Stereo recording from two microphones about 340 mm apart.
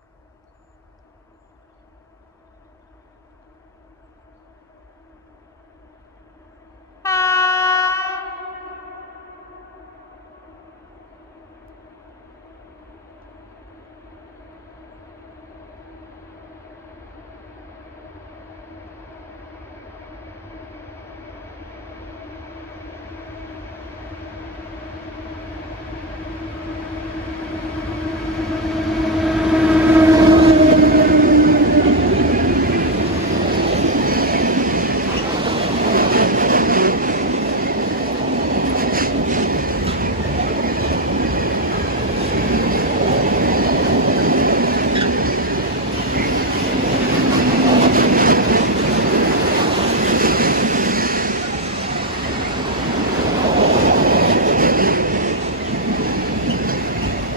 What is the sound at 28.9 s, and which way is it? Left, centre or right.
Train, centre.